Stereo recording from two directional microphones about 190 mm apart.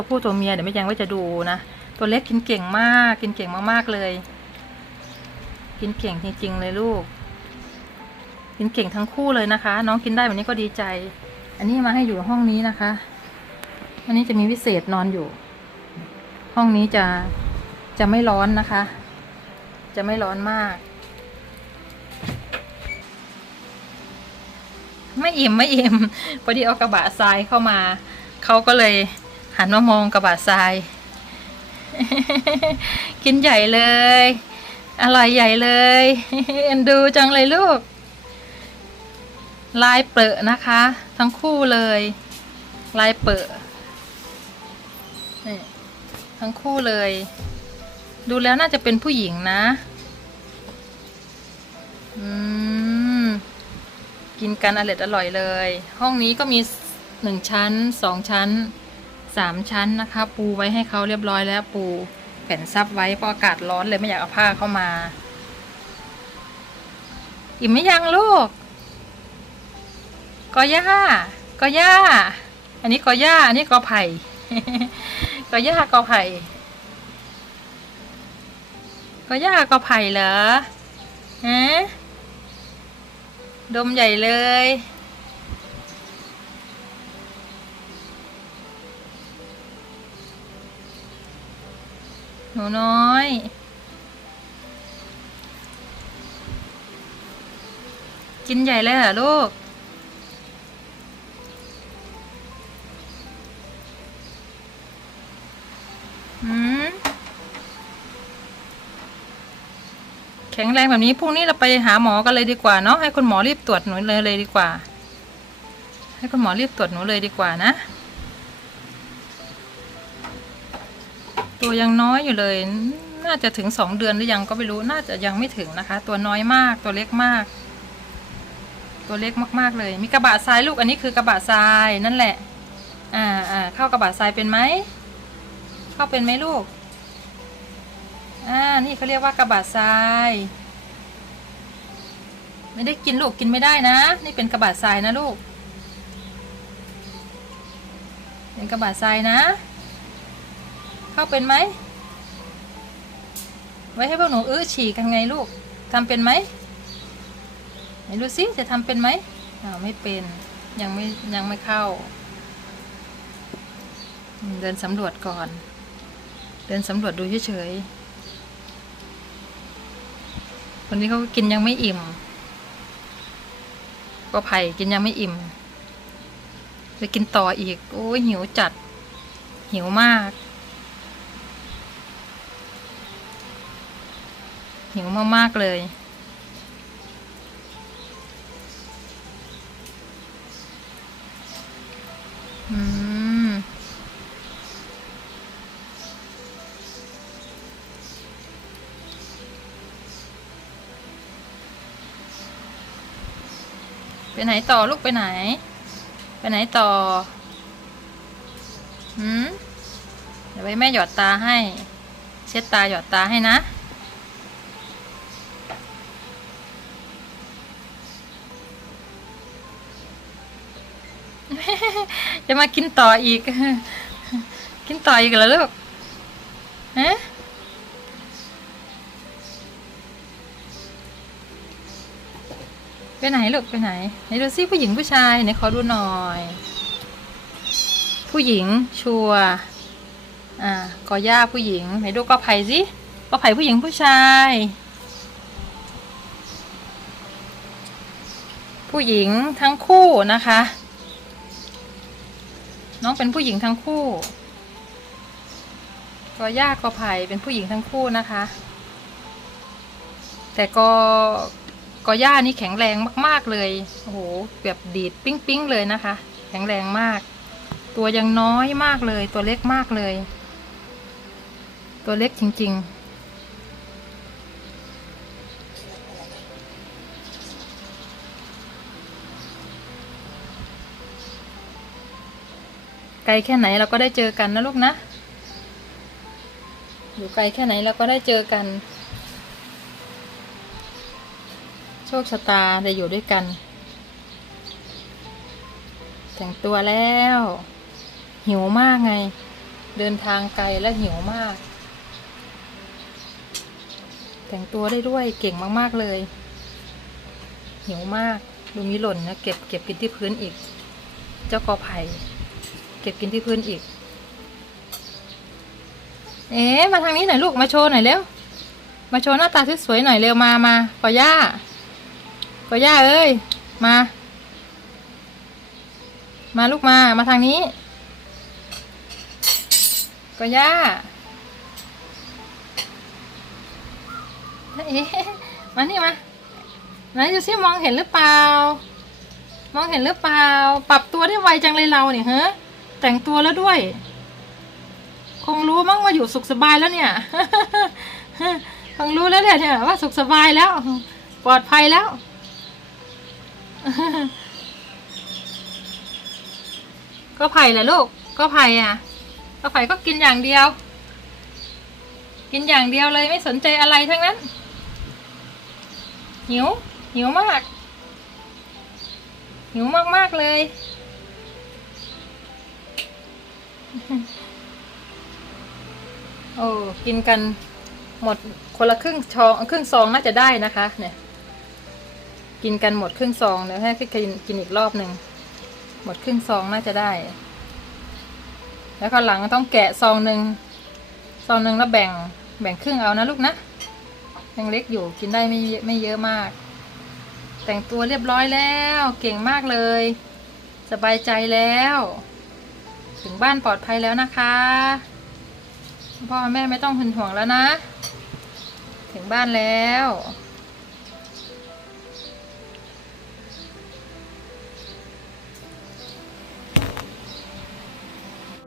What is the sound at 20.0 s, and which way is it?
Speech, 10° left (ahead or behind).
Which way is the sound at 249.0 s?
10° left (ahead or behind).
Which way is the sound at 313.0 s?
10° left (ahead or behind).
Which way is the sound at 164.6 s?
5° right (ahead or behind).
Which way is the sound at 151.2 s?
15° right (ahead or behind).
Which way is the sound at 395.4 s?
15° left (ahead or behind).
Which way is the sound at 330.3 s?
15° left (ahead or behind).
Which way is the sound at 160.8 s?
10° right (ahead or behind).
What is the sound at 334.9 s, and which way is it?
A child's voice, 10° right (ahead or behind).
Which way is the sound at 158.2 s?
15° right (ahead or behind).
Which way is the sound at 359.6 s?
5° left (ahead or behind).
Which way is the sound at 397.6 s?
5° right (ahead or behind).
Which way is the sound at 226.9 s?
5° left (ahead or behind).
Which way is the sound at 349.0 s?
5° right (ahead or behind).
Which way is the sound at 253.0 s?
Centre (ahead or behind).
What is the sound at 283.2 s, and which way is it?
Speech, 15° left (ahead or behind).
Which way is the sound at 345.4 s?
5° right (ahead or behind).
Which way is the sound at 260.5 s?
15° left (ahead or behind).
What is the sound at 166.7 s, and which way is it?
Speech, 5° left (ahead or behind).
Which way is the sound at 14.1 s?
15° left (ahead or behind).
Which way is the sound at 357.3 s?
15° left (ahead or behind).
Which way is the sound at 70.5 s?
5° left (ahead or behind).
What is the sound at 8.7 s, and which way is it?
Speech, 5° left (ahead or behind).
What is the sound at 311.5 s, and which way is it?
Speech, 10° left (ahead or behind).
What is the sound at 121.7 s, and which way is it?
Speech, 5° right (ahead or behind).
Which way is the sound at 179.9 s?
5° left (ahead or behind).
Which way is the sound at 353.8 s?
5° right (ahead or behind).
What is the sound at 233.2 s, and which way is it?
Speech, 10° left (ahead or behind).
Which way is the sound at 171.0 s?
5° left (ahead or behind).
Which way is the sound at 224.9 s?
5° left (ahead or behind).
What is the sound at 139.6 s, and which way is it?
Speech, 20° right (ahead or behind).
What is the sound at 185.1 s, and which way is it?
Speech, 5° left (ahead or behind).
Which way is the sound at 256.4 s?
10° left (ahead or behind).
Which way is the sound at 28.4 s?
5° left (ahead or behind).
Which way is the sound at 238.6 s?
10° left (ahead or behind).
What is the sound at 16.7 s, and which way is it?
Speech, 10° left (ahead or behind).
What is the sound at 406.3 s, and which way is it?
Speech, 5° right (ahead or behind).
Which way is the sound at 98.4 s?
Centre (ahead or behind).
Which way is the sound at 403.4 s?
10° right (ahead or behind).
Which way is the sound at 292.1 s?
20° left (ahead or behind).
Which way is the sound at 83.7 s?
Centre (ahead or behind).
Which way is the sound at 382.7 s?
15° left (ahead or behind).